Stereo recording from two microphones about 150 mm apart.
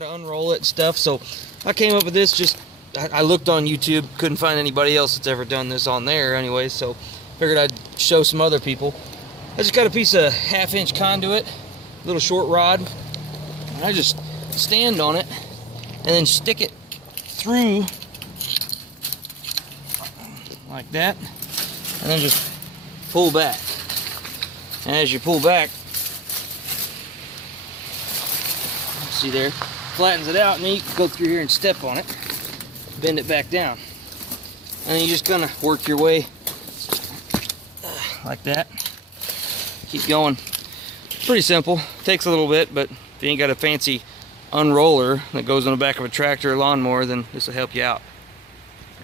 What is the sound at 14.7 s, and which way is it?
Speech, 25° right (ahead or behind).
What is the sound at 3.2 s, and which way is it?
Speech, 30° right (ahead or behind).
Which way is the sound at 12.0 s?
25° right (ahead or behind).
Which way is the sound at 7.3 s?
35° right (ahead or behind).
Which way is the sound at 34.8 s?
40° right (ahead or behind).